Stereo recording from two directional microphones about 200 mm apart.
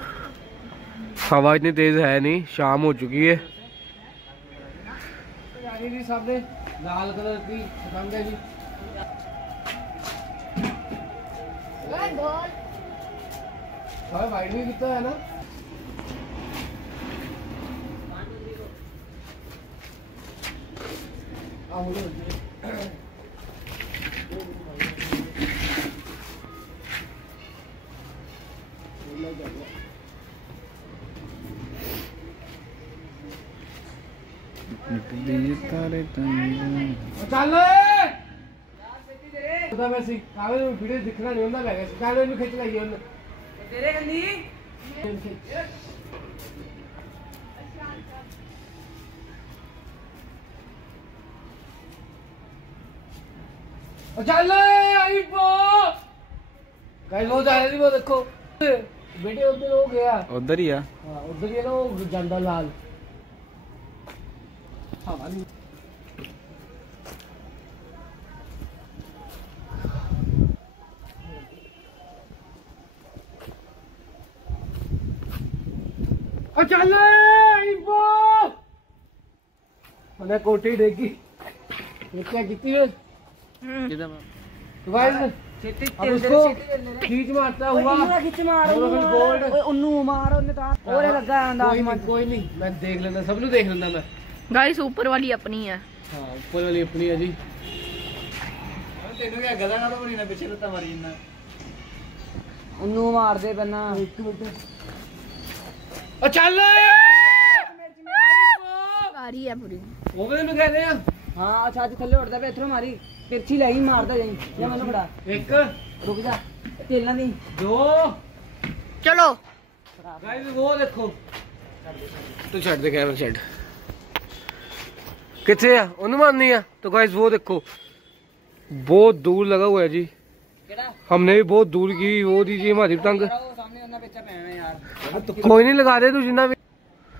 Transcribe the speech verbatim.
हवा इतनी तेज है नहीं, शाम हो चुकी है। लाल कलर की पतंग है जी। वाइट भी कितना है ना। चल वैसे कागज में वीडियो दिखना नहीं होता है, कागज में खींच लगी है तेरे गंदी। चल आई पो गाइस वो जा रही, वो देखो बेटे उधर हो गया, उधर ही है। हां उधर ही है ना वो झंडा लाल। चल मैंने कोठी देखी क्या कितनी है तो गाइस उसको खींच मारता हुआ गोल्ड उन्नू मार और लगा कोई, कोई नहीं मैं देख लेना, सब लोग देख लेना। मैं गाइस ऊपर वाली अपनी है। हाँ ऊपर वाली अपनी है जी। तेनू क्या गधा गधा बनी ना पीछे लता मारी ना उन्नू मार दे पहना एक मिनट। चल गाड़ी है पूरी वो भी मैं कह रहे हैं। हां अच्छा आज थल्ले उड़दा पे इथरों मारी तिरछी लगी मारदा जाई ले मैंने फड़ा एक रुक जा तेलना दी दो चलो गाइस वो देखो तू छड़ दे कैमरा छड़ किथे है ओनु मारनी है। तो गाइस वो देखो बहुत दूर लगा हुआ है जी, हमने भी बहुत दूर की वो दीजिए हमारी पतंग। तो कोई नहीं लगा दे तू जिन्ना भी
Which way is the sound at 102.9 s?
25° right (ahead or behind).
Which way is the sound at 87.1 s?
35° left (ahead or behind).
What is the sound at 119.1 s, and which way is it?
Speech, 20° left (ahead or behind).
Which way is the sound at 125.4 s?
10° left (ahead or behind).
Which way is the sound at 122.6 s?
55° left (ahead or behind).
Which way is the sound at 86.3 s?
25° left (ahead or behind).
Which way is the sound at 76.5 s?
70° left (ahead or behind).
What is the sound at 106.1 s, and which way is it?
A man's voice, 40° left (ahead or behind).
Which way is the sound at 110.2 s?
70° left (ahead or behind).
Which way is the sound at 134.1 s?
65° left (ahead or behind).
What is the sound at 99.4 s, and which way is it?
A man's voice, 35° left (ahead or behind).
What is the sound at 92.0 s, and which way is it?
A man's voice, 70° left (ahead or behind).